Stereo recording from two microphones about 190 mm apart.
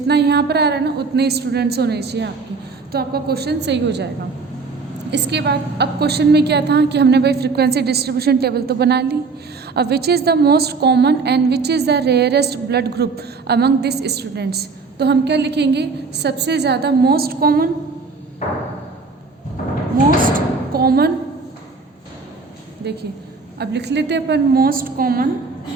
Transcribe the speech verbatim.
जितना यहाँ पर आ रहा है ना उतने स्टूडेंट्स होने चाहिए आपके, तो आपका क्वेश्चन सही हो जाएगा। इसके बाद अब क्वेश्चन में क्या था कि हमने भाई फ्रीक्वेंसी डिस्ट्रीब्यूशन टेबल तो बना ली। अब which is the most common and which is the rarest blood group among this students, तो हम क्या लिखेंगे, सबसे ज़्यादा मोस्ट कॉमन मोस्ट कॉमन देखिए अब लिख लेते हैं अपन मोस्ट कॉमन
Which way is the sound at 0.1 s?
60° right (ahead or behind).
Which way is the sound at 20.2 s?
50° right (ahead or behind).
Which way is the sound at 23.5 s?
60° right (ahead or behind).